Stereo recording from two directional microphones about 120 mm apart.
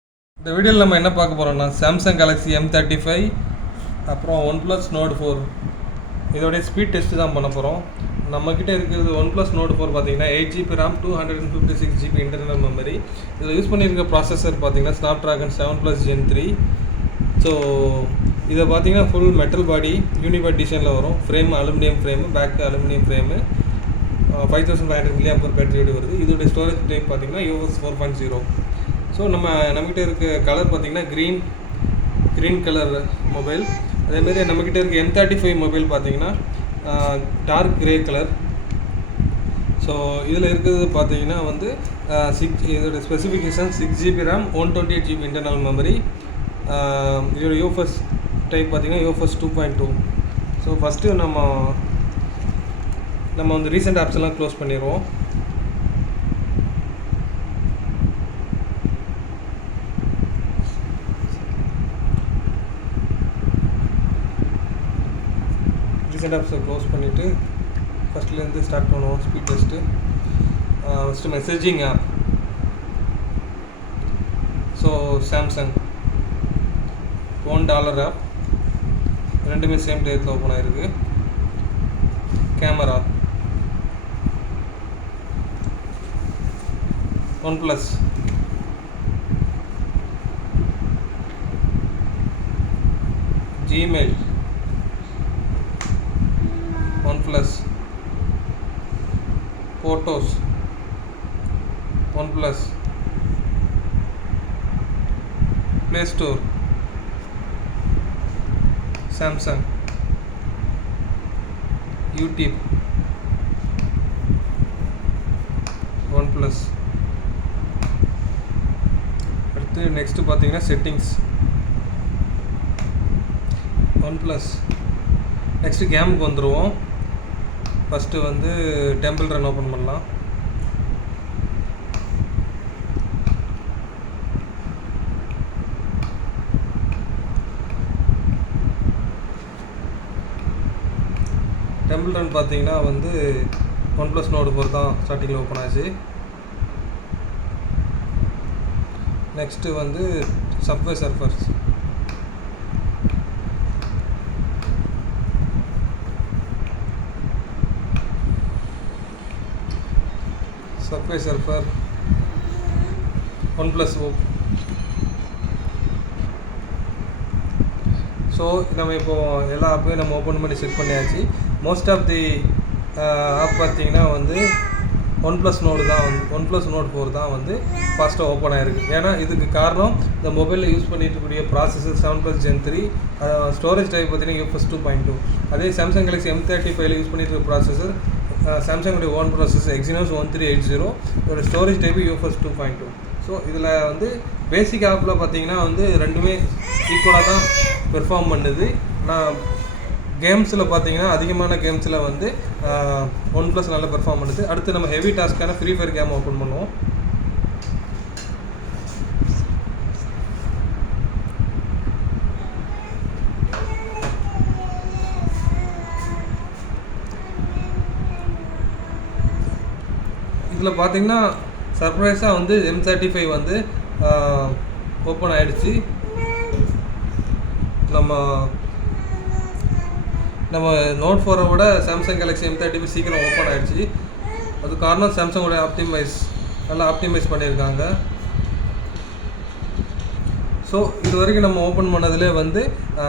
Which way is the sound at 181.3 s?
30° left (ahead or behind).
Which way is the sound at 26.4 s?
65° left (ahead or behind).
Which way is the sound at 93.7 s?
60° left (ahead or behind).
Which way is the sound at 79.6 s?
60° left (ahead or behind).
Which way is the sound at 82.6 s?
60° left (ahead or behind).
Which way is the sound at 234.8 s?
35° left (ahead or behind).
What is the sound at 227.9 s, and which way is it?
A man's voice, 40° left (ahead or behind).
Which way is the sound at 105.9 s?
50° left (ahead or behind).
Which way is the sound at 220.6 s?
35° left (ahead or behind).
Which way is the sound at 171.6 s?
25° left (ahead or behind).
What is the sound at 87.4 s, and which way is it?
Speech, 50° left (ahead or behind).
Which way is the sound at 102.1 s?
45° left (ahead or behind).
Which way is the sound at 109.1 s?
50° left (ahead or behind).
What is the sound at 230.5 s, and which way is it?
A man's voice, 60° left (ahead or behind).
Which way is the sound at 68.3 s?
60° left (ahead or behind).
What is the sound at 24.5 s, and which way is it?
Speech, 70° left (ahead or behind).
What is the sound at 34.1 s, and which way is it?
Speech, 50° left (ahead or behind).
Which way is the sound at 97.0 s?
55° left (ahead or behind).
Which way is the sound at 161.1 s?
40° left (ahead or behind).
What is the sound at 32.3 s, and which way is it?
A man's voice, 55° left (ahead or behind).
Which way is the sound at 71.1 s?
50° left (ahead or behind).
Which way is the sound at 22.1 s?
70° left (ahead or behind).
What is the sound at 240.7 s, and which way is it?
Speech, 25° left (ahead or behind).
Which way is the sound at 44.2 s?
55° left (ahead or behind).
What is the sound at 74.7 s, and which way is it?
Speech, 55° left (ahead or behind).